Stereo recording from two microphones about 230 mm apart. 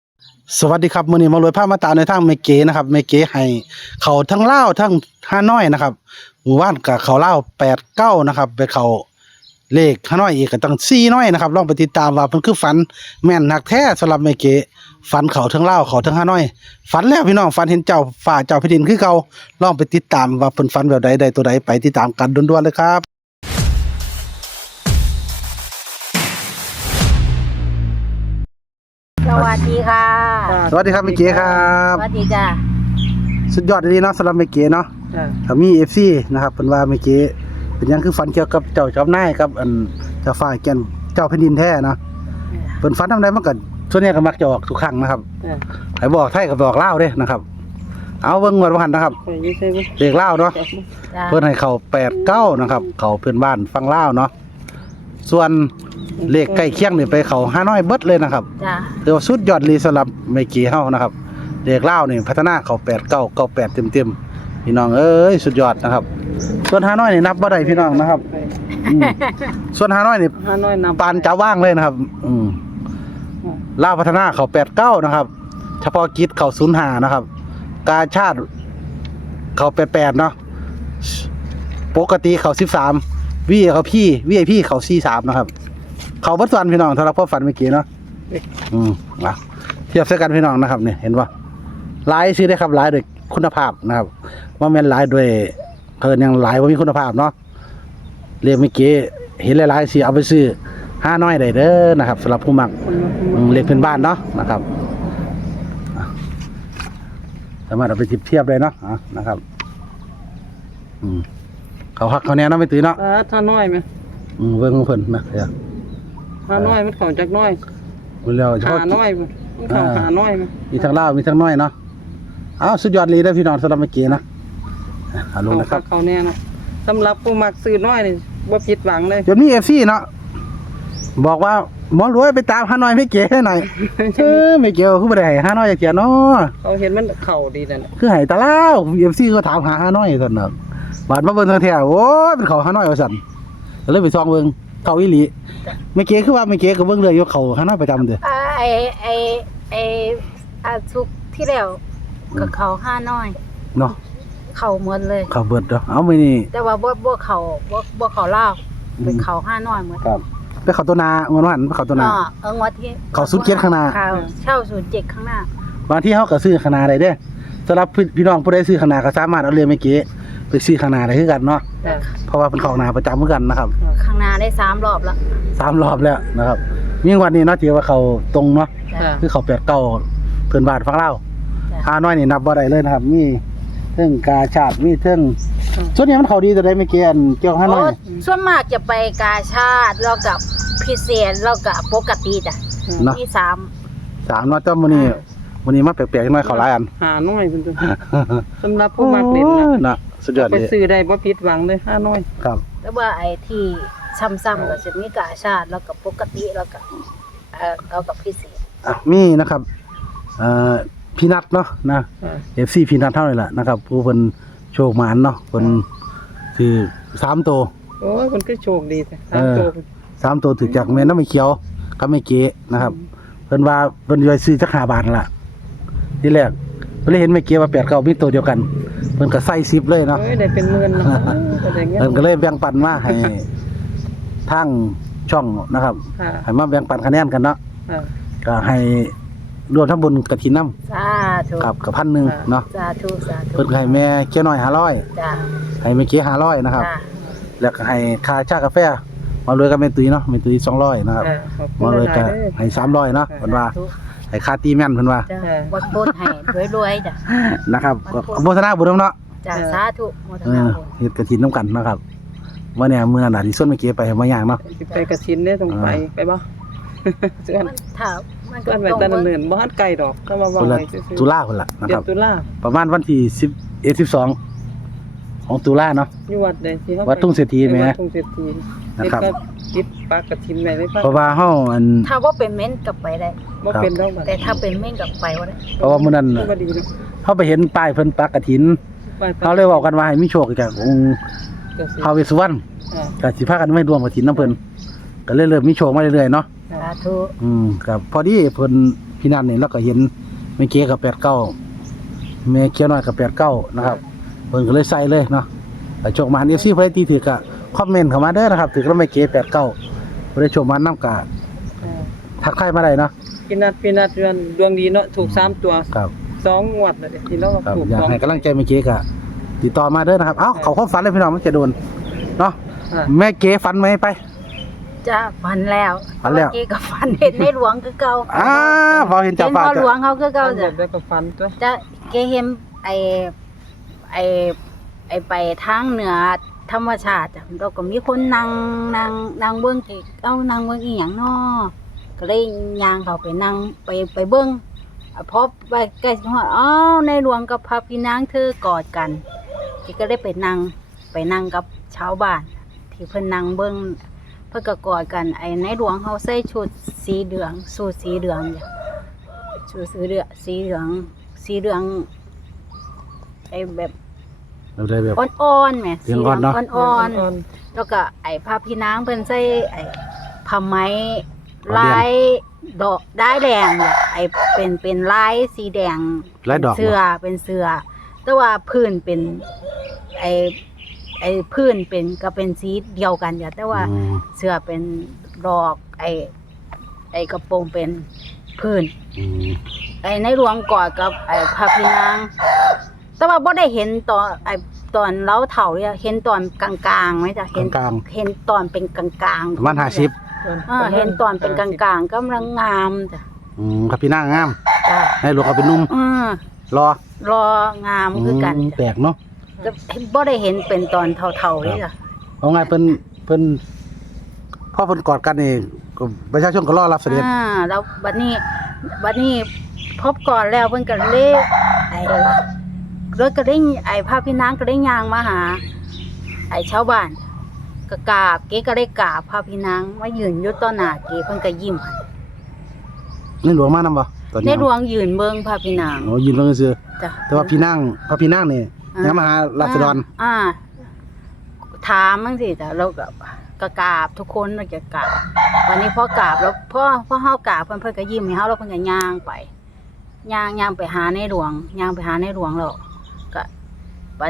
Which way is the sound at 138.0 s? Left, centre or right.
Centre.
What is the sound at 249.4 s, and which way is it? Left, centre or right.
Speech, centre.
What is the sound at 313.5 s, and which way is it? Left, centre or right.
Speech, right.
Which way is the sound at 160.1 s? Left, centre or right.
Centre.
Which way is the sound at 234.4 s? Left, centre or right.
Centre.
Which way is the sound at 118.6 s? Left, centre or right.
Right.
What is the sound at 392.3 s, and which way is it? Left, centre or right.
Chicken, centre.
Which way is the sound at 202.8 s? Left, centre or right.
Centre.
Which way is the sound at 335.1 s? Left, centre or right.
Centre.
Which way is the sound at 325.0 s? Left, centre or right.
Centre.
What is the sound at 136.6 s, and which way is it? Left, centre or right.
Speech, right.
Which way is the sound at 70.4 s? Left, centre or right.
Right.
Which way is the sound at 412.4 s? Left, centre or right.
Right.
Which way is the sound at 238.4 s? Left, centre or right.
Centre.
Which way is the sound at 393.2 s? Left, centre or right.
Centre.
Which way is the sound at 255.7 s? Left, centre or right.
Left.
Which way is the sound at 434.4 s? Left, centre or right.
Centre.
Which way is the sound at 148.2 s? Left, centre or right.
Centre.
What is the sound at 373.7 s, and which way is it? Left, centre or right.
Speech, centre.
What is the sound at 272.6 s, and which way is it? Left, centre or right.
Speech, centre.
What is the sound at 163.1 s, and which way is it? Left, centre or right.
Speech, centre.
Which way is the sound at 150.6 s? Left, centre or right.
Centre.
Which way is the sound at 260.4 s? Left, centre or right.
Centre.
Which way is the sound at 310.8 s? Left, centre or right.
Left.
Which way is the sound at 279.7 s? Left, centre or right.
Right.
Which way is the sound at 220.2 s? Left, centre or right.
Centre.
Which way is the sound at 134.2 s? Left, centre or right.
Left.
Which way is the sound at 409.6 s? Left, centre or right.
Centre.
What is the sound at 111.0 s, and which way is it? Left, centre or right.
Speech, centre.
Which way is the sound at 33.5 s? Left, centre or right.
Centre.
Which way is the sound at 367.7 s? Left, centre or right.
Centre.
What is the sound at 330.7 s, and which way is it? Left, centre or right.
Speech, right.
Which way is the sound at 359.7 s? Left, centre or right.
Centre.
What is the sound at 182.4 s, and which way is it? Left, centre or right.
Speech, centre.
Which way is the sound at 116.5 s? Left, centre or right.
Right.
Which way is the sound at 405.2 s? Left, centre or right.
Centre.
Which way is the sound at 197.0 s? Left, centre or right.
Right.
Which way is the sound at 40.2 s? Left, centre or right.
Centre.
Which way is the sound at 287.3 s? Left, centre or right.
Centre.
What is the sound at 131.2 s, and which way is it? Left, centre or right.
Speech, centre.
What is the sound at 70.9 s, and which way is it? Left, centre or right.
Speech, centre.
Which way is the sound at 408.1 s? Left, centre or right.
Centre.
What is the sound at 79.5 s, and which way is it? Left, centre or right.
Speech, centre.